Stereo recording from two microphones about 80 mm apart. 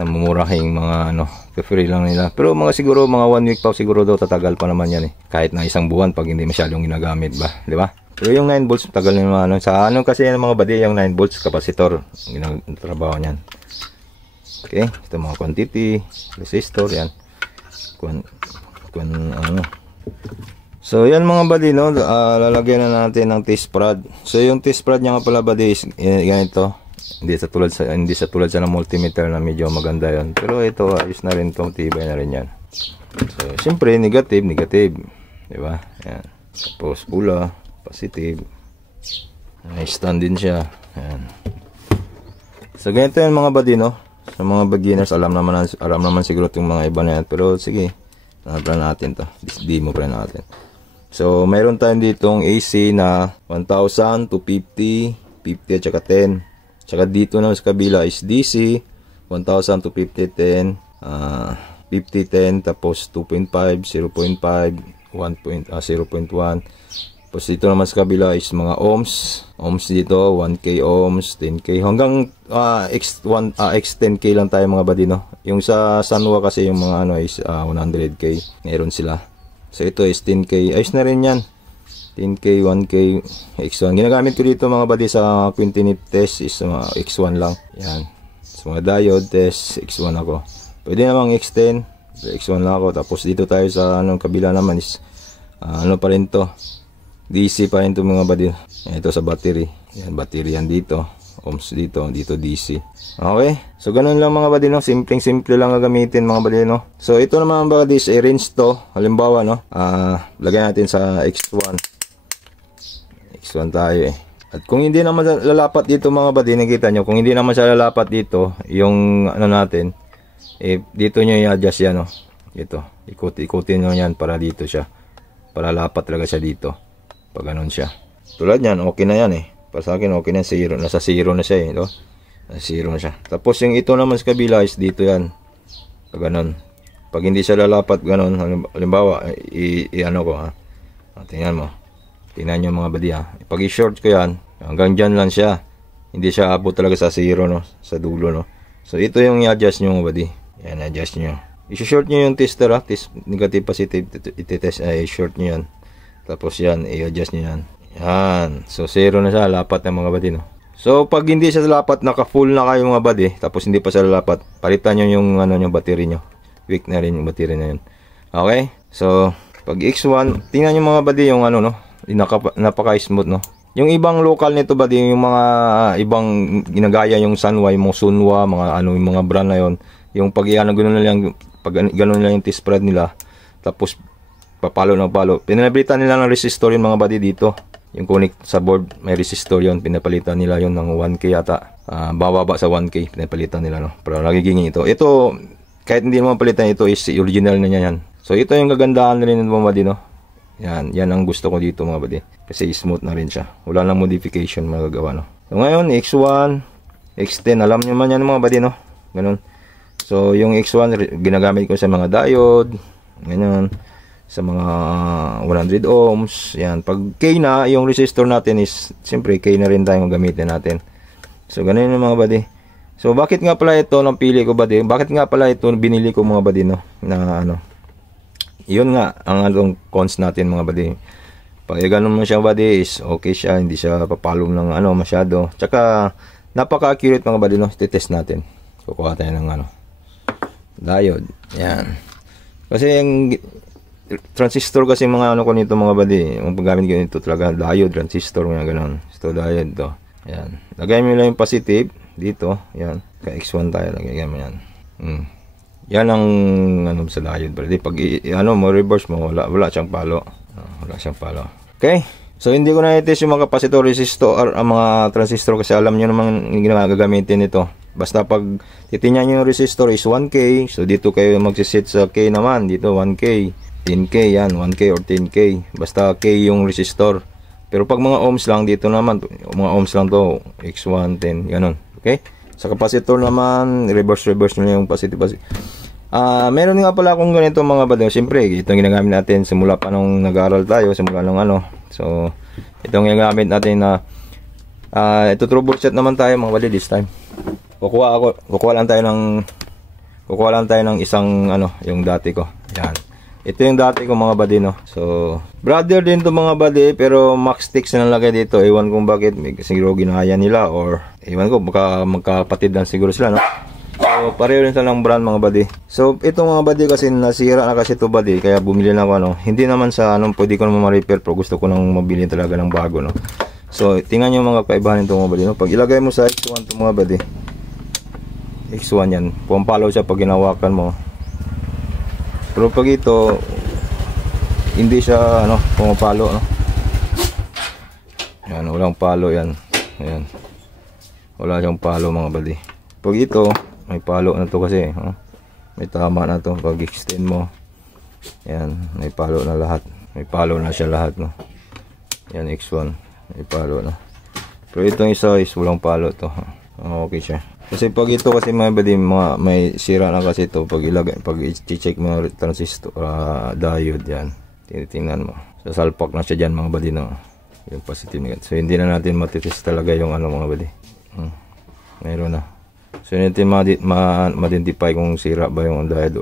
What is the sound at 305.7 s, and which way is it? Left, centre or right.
Speech, centre.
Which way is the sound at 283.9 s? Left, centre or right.
Left.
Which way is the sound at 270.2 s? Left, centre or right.
Left.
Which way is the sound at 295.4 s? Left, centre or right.
Centre.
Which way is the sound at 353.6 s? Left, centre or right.
Left.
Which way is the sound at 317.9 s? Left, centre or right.
Left.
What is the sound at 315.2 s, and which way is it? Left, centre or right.
Speech, left.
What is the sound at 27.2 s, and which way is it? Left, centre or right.
Speech, left.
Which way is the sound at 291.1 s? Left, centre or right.
Centre.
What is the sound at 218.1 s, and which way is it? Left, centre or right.
Speech, centre.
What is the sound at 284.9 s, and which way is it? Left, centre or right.
Speech, left.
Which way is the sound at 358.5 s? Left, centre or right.
Left.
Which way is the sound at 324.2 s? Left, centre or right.
Centre.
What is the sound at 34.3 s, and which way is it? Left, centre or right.
Speech, centre.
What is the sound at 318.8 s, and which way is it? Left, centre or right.
Speech, centre.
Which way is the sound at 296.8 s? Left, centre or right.
Left.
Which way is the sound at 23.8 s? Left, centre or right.
Left.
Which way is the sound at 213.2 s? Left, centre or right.
Right.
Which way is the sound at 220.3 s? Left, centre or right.
Centre.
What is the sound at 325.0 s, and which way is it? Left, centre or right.
Speech, left.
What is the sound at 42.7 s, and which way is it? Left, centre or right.
Speech, left.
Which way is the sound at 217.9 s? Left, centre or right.
Left.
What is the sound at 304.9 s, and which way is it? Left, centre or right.
Speech, centre.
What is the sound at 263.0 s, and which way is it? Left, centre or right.
Speech, centre.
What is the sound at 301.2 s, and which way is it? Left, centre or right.
Speech, centre.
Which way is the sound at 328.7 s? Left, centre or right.
Left.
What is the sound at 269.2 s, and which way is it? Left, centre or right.
Speech, left.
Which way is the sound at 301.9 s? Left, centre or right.
Centre.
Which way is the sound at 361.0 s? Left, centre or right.
Left.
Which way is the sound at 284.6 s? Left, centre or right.
Left.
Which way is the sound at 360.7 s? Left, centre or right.
Left.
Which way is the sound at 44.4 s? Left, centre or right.
Left.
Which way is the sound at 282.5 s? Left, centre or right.
Left.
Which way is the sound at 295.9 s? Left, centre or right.
Centre.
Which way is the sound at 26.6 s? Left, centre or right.
Left.